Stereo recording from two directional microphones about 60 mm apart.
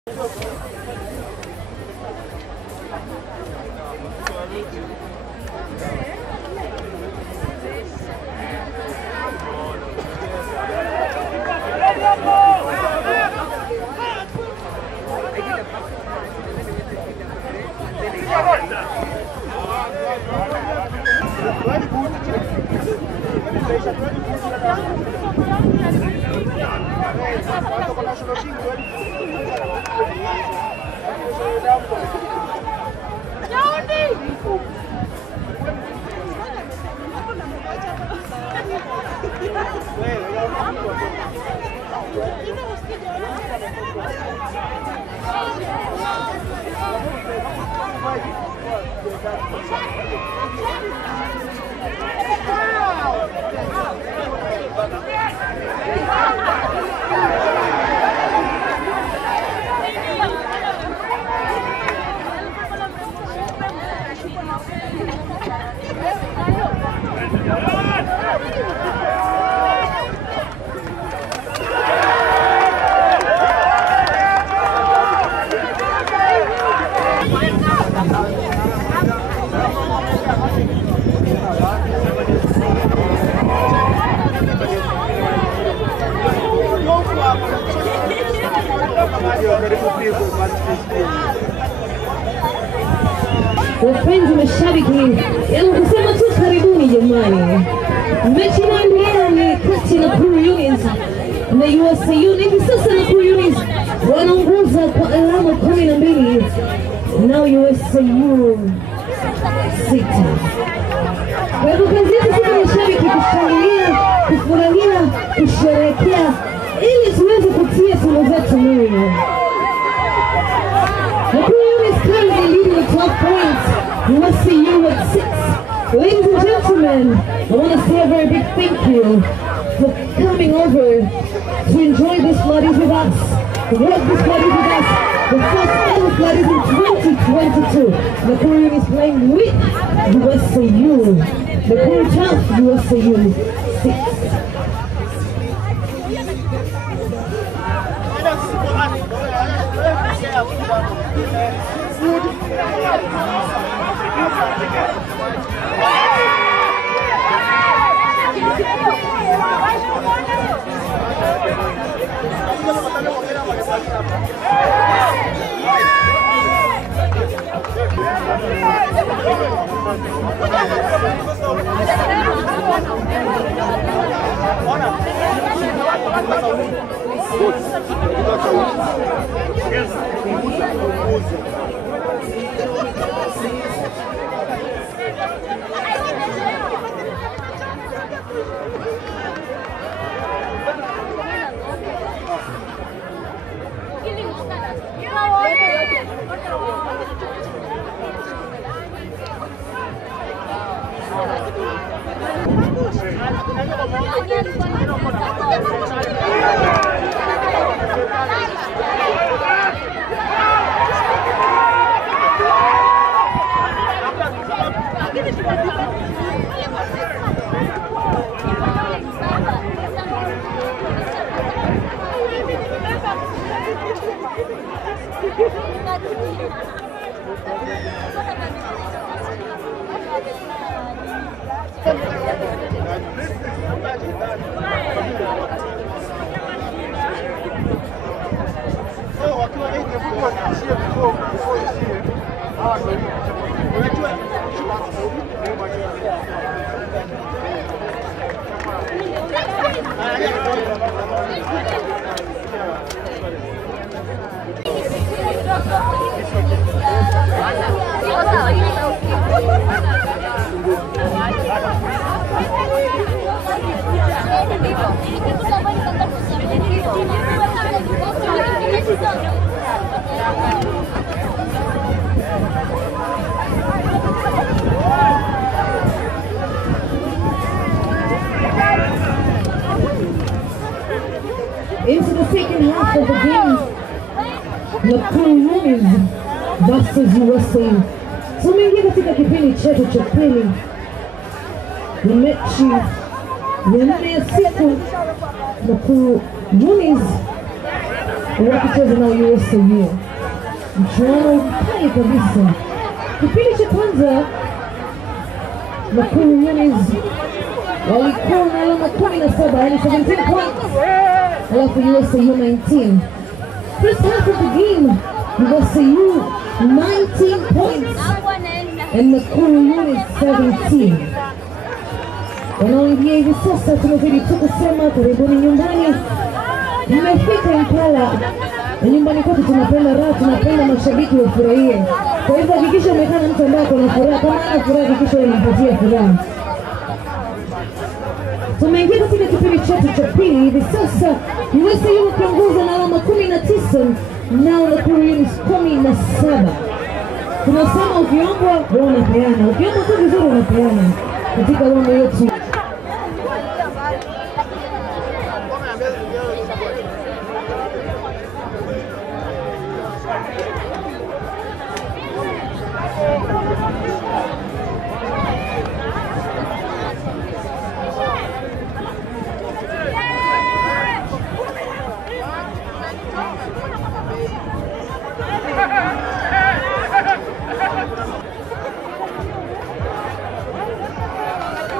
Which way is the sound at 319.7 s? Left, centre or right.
Centre.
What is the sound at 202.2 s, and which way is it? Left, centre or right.
Chatter, centre.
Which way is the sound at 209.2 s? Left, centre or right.
Centre.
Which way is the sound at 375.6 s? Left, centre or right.
Left.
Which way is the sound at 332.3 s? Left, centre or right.
Centre.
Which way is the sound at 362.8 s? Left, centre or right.
Centre.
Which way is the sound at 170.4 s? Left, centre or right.
Centre.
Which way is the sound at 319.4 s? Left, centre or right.
Left.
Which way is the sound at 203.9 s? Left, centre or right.
Centre.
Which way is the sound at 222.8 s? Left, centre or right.
Centre.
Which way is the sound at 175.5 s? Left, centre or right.
Centre.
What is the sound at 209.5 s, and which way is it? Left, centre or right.
Run, left.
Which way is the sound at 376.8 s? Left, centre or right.
Left.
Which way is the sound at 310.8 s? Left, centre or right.
Centre.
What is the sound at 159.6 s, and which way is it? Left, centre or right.
Chatter, centre.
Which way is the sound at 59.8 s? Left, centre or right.
Centre.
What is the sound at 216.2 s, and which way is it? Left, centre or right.
Speech, right.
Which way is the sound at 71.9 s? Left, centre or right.
Right.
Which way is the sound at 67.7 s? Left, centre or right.
Left.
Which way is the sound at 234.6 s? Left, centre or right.
Centre.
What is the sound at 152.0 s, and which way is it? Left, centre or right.
Speech, centre.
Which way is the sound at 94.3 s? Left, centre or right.
Centre.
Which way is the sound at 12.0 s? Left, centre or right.
Left.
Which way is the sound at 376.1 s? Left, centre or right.
Centre.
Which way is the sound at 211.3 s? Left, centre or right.
Left.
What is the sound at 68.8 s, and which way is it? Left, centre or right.
Run, right.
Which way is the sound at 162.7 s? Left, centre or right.
Centre.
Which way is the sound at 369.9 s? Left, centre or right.
Left.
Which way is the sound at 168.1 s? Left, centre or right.
Right.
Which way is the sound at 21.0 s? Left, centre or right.
Centre.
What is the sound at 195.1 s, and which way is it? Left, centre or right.
Run, left.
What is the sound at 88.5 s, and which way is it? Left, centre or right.
Chatter, centre.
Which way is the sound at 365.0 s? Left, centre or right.
Centre.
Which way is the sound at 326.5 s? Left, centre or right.
Centre.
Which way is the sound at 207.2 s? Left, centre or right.
Centre.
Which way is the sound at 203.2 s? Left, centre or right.
Centre.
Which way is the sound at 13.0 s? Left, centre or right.
Centre.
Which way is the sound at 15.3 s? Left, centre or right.
Centre.